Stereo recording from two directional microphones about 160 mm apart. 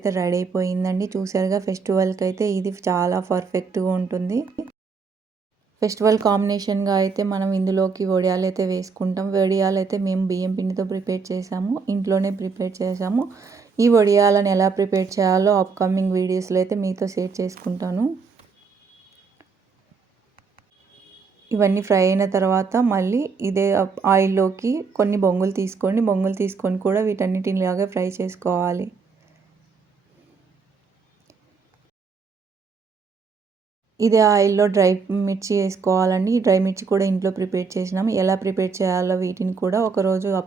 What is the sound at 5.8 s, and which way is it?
A woman's voice, 20° right (ahead or behind).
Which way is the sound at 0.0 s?
20° right (ahead or behind).